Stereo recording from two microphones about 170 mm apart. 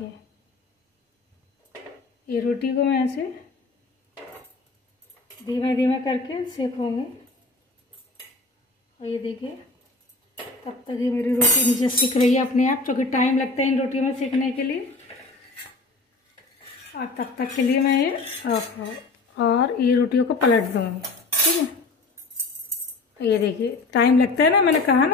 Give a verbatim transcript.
ये रोटी को मैं ऐसे धीमे धीमे करके सेकूँगी। और ये देखिए तब तक ये मेरी रोटी नीचे सिक रही है अपने आप, क्योंकि टाइम लगता है इन रोटियों में सिकने के लिए। और तब तक के लिए मैं ये और ये रोटियों को पलट दूँगी, ठीक है। ये देखिए टाइम लगता है ना, मैंने कहा ना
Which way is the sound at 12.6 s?
45° left (ahead or behind).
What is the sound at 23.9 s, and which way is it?
A woman's voice, 75° left (ahead or behind).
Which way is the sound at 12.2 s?
40° left (ahead or behind).